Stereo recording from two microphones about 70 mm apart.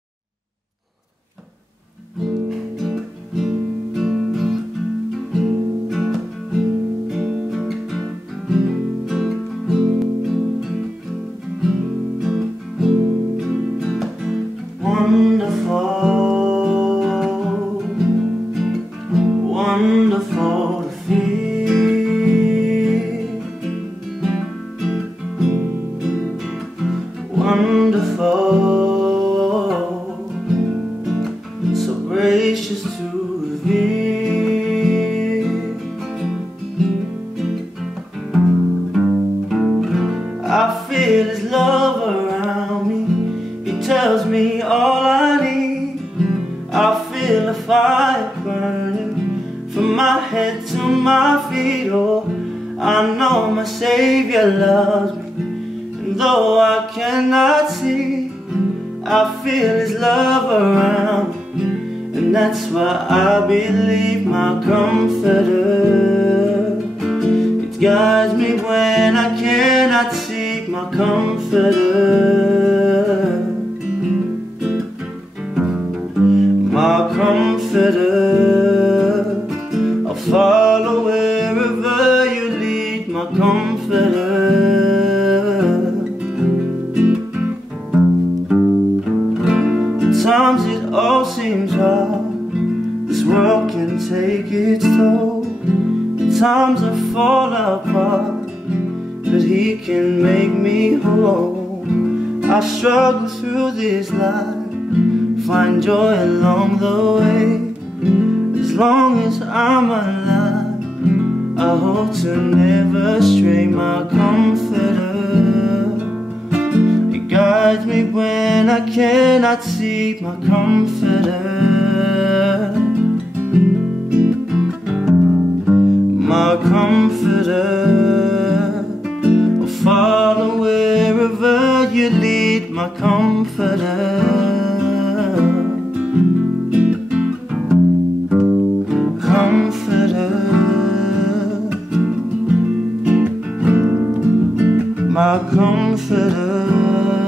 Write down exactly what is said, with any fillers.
Wonderful, wonderful to feel, wonderful, so gracious to reveal. I feel his love around me, he tells me all I need. I feel a fire burning from my head to my feet. Oh, I know my Savior loves me, and though I cannot see, I feel his love around me, and that's why I believe my Comforter. It guides me when I cannot see, my Comforter. My Comforter, I'll follow wherever you lead, my Comforter. At times it all seems hard, this world can take its toll. At times I fall apart, but he can make me whole. I struggle through this life, find joy along the way. As long as I'm alive, I hope to never stray, my Comforter. It guides me when I cannot see, my Comforter. My Comforter, I'll follow wherever you lead, my Comforter. My Comforter.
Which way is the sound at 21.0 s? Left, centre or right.
Centre.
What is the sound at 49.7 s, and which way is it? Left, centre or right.
Music, centre.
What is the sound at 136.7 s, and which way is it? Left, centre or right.
Music, centre.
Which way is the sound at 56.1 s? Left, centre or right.
Centre.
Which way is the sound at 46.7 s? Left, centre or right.
Centre.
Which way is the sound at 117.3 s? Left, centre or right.
Centre.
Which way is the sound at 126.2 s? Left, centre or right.
Centre.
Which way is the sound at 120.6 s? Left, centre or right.
Centre.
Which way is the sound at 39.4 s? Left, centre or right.
Centre.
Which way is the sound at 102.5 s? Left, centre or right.
Centre.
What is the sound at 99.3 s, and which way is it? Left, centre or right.
Music, centre.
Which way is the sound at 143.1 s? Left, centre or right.
Right.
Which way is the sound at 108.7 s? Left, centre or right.
Centre.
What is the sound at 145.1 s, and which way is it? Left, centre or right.
Music, centre.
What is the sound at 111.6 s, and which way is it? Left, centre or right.
Music, centre.